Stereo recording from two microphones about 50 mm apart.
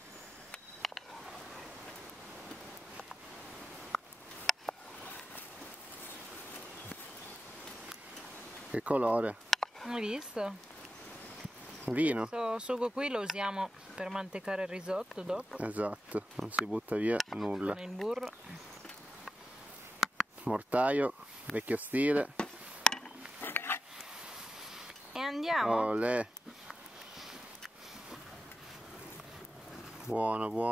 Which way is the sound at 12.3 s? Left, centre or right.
Centre.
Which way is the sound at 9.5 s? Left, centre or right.
Centre.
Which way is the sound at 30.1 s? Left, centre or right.
Right.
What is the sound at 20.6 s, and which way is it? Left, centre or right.
Speech, right.